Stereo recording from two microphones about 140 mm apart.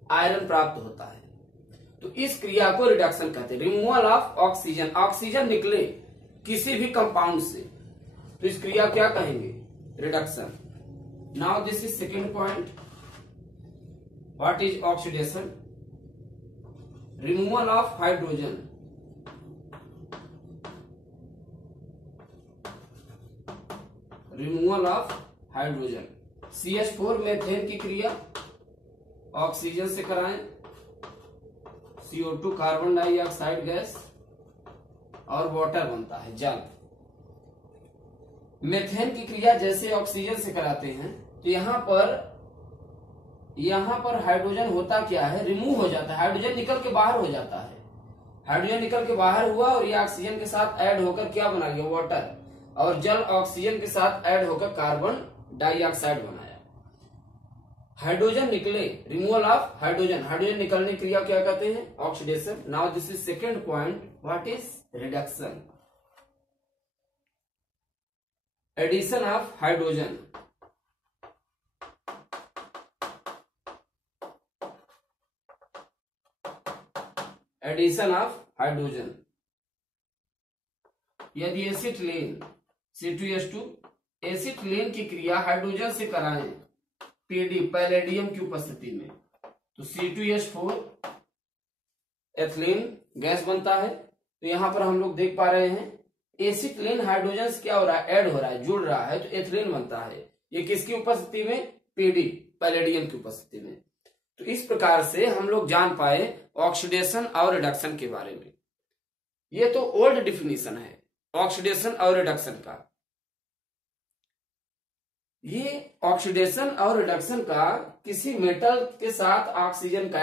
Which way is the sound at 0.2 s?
15° left (ahead or behind).